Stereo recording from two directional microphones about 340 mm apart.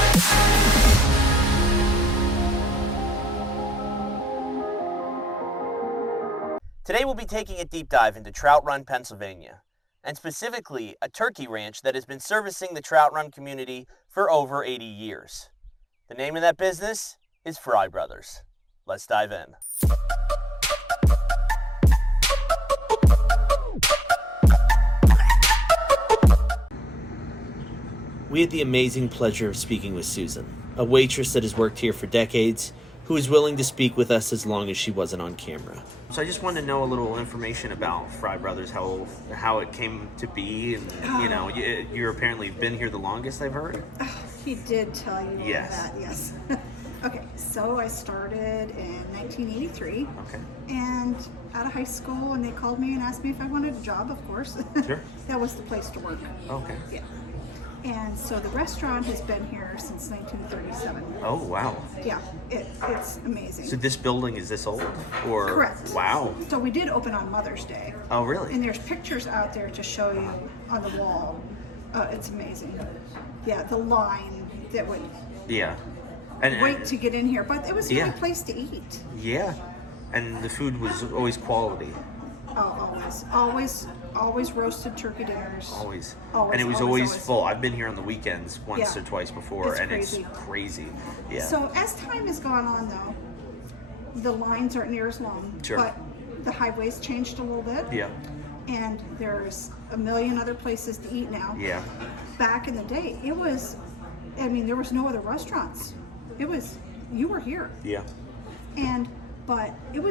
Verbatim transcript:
Today we'll be taking a deep dive into Trout Run, Pennsylvania, and specifically a turkey ranch that has been servicing the Trout Run community for over eighty years. The name of that business is Fry Brothers. Let's dive in. We had the amazing pleasure of speaking with Susan, a waitress that has worked here for decades, who was willing to speak with us as long as she wasn't on camera. So I just wanted to know a little information about Fry Brothers, how how it came to be, and you know, you, you're apparently been here the longest, I've heard. Oh, he did tell you yes. that, yes. Okay, so I started in nineteen eighty-three. Okay. And out of high school, and they called me and asked me if I wanted a job, of course. Sure. That was the place to work. Okay. Yeah. And so the restaurant has been here since nineteen thirty-seven. Oh, wow. Yeah, it, it's amazing. So this building, is this old? Or correct. Wow. So we did open on Mother's Day. Oh, really? And there's pictures out there to show you on the wall. Uh, it's amazing. Yeah, the line that would yeah. and, wait and, to get in here. But it was a yeah. great place to eat. Yeah, and the food was always quality. Oh, always. Always. Always roasted turkey dinners. Always. always and it was always, always full. I've been here on the weekends once yeah. or twice before, it's and crazy. it's crazy. Yeah. So as time has gone on, though, the lines aren't near as long. Sure. But the highways changed a little bit. Yeah. And there's a million other places to eat now. Yeah. Back in the day, it was, I mean, there was no other restaurants. It was, you were here. Yeah. And, but it was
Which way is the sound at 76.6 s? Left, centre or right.
Left.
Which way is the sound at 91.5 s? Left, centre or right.
Left.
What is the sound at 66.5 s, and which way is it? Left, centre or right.
A woman's voice, left.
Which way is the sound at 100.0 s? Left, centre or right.
Left.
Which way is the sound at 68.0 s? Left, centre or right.
Centre.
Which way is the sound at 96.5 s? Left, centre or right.
Left.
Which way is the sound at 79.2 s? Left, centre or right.
Centre.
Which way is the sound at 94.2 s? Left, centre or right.
Left.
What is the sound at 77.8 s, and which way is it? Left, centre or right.
A man's voice, centre.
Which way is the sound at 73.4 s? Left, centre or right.
Left.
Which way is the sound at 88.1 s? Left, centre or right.
Centre.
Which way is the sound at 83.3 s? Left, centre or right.
Left.